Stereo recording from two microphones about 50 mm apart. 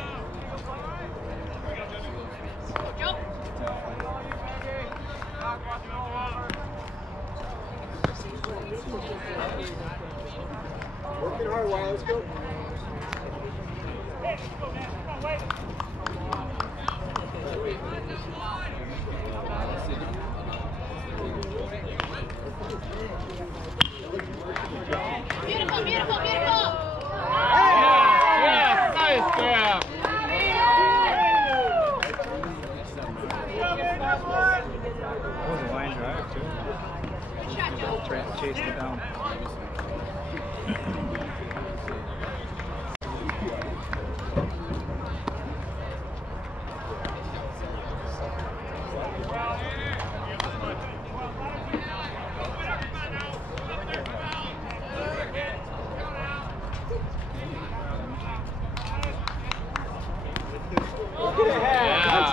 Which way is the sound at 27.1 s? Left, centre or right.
Right.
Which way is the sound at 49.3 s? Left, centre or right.
Right.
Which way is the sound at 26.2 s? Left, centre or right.
Right.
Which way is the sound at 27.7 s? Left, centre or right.
Right.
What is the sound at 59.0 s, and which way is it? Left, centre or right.
Run, centre.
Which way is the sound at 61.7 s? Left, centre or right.
Centre.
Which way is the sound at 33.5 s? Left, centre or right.
Right.